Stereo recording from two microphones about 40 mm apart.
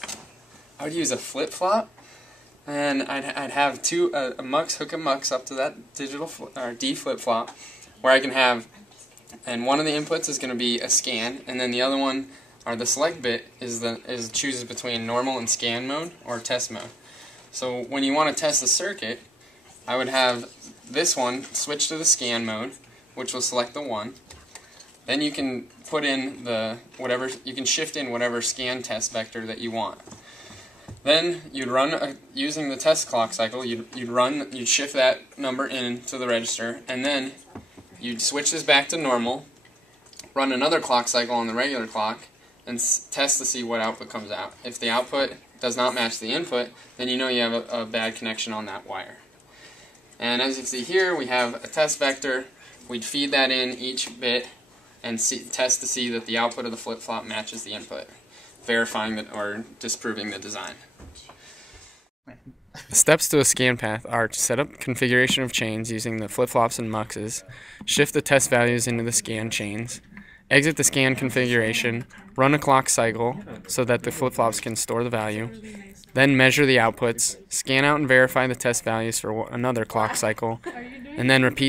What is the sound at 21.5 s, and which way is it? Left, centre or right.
Speech, centre.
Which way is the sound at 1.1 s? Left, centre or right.
Centre.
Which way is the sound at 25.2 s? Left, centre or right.
Centre.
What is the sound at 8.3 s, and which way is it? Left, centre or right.
Speech, centre.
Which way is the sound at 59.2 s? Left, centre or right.
Centre.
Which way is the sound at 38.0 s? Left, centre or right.
Centre.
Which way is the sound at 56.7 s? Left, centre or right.
Left.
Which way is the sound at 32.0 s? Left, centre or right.
Centre.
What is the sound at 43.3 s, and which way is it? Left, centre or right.
Speech, left.